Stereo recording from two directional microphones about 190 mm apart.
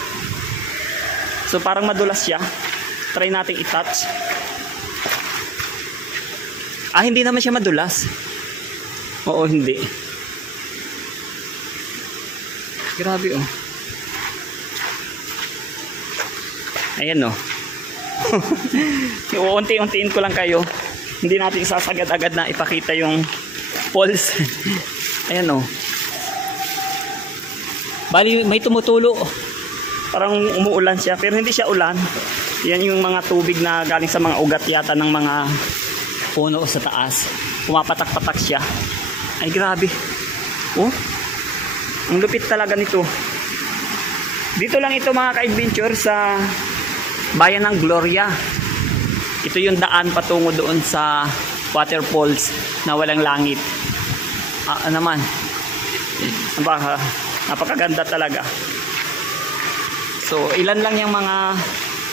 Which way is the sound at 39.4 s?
10° left (ahead or behind).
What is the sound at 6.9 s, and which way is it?
A man's voice, 15° right (ahead or behind).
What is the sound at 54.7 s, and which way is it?
Speech, 10° left (ahead or behind).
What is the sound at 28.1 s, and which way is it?
Speech, 30° left (ahead or behind).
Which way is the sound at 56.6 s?
10° right (ahead or behind).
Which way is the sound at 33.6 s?
10° right (ahead or behind).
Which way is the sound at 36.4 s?
50° left (ahead or behind).